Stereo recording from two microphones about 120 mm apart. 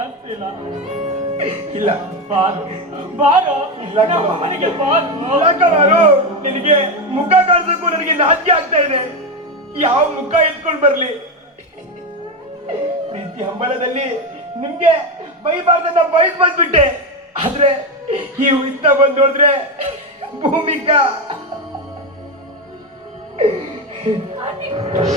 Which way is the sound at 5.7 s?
55° right (ahead or behind).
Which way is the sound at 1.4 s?
50° right (ahead or behind).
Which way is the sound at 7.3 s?
60° right (ahead or behind).